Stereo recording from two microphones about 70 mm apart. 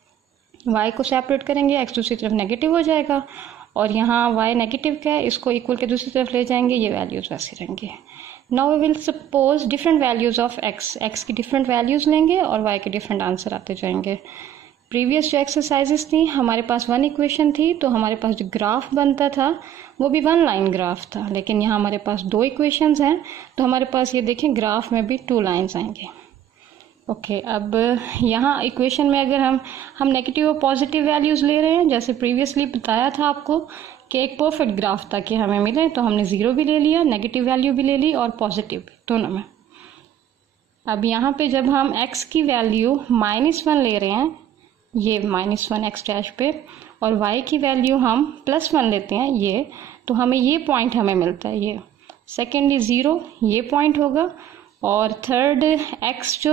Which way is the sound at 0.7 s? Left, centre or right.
Centre.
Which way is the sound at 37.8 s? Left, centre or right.
Right.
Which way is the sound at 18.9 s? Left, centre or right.
Right.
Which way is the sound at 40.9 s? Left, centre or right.
Right.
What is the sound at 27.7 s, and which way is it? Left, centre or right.
A woman's voice, right.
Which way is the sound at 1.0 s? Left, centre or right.
Right.